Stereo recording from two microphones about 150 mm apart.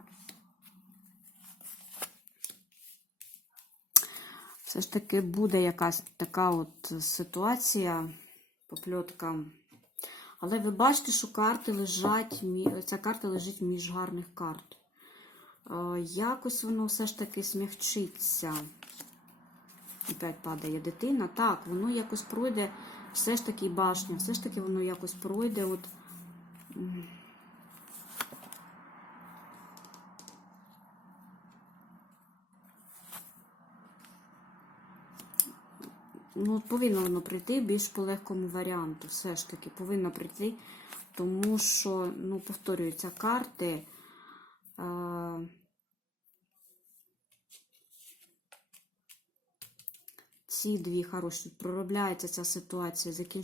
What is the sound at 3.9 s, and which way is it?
Speech, 20° left (ahead or behind).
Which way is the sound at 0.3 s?
Centre (ahead or behind).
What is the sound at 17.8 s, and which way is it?
Speech, 20° left (ahead or behind).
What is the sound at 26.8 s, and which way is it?
Music, 20° left (ahead or behind).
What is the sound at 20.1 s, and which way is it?
Speech, 20° left (ahead or behind).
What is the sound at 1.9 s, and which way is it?
Scissors, centre (ahead or behind).